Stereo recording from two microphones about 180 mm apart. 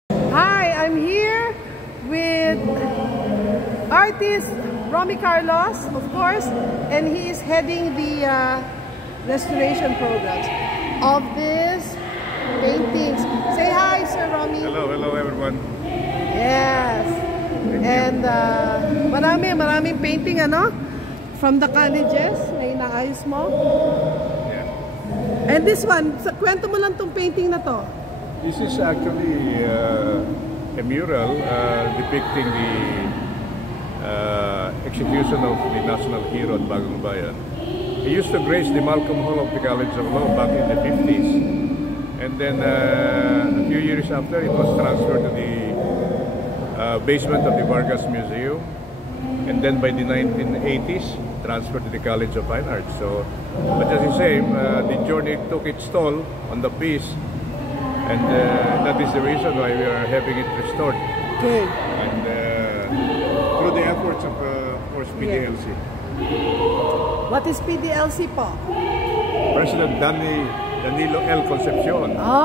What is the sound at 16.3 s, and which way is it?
Speech, 15° left (ahead or behind).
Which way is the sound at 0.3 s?
10° left (ahead or behind).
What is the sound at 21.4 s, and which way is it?
A woman's voice, 55° right (ahead or behind).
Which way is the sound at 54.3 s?
10° right (ahead or behind).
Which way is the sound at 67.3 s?
15° right (ahead or behind).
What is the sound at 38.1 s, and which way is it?
Speech, 10° right (ahead or behind).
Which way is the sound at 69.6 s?
30° right (ahead or behind).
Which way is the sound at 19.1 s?
10° left (ahead or behind).